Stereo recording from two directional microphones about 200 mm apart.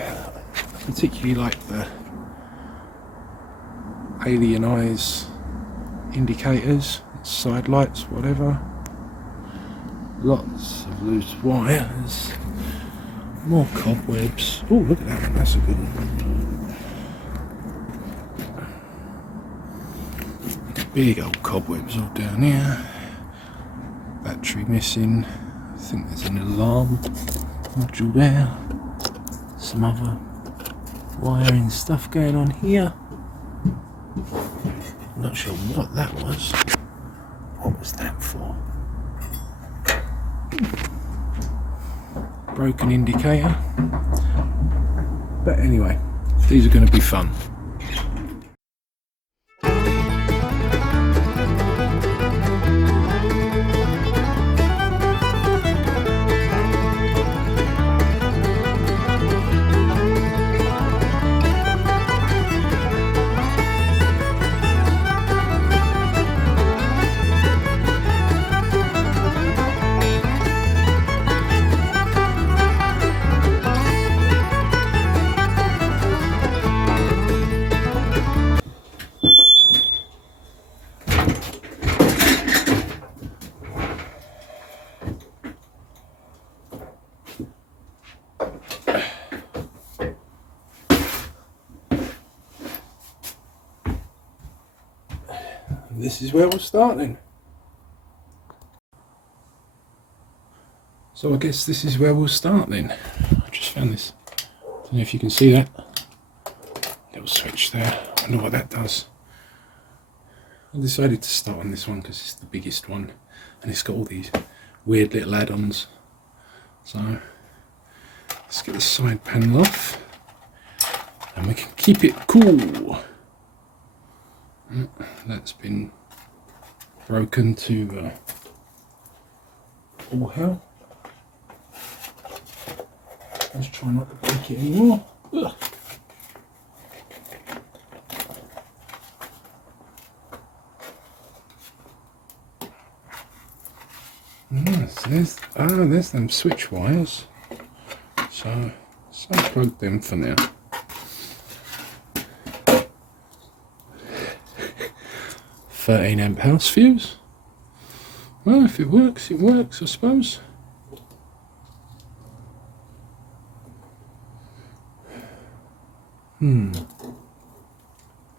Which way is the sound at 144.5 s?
40° right (ahead or behind).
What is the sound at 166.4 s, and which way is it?
Speech, 45° right (ahead or behind).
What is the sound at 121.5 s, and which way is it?
Speech, 55° right (ahead or behind).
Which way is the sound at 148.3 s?
45° right (ahead or behind).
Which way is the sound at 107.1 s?
35° right (ahead or behind).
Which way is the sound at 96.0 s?
30° left (ahead or behind).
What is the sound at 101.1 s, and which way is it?
Speech, 60° right (ahead or behind).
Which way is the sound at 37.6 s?
5° right (ahead or behind).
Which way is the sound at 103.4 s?
35° right (ahead or behind).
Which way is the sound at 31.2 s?
Centre (ahead or behind).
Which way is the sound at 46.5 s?
Centre (ahead or behind).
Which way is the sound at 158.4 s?
65° right (ahead or behind).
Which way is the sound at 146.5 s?
45° right (ahead or behind).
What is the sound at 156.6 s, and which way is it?
Speech, 60° right (ahead or behind).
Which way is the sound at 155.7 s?
40° right (ahead or behind).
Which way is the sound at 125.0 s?
60° right (ahead or behind).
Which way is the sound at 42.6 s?
5° right (ahead or behind).